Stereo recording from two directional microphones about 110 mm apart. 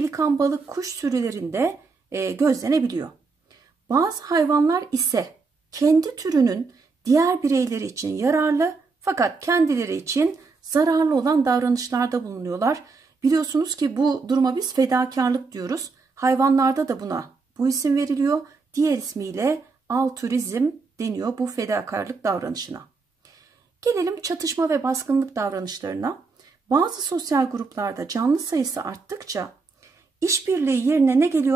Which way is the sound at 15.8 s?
30° right (ahead or behind).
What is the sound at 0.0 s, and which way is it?
A woman's voice, 30° right (ahead or behind).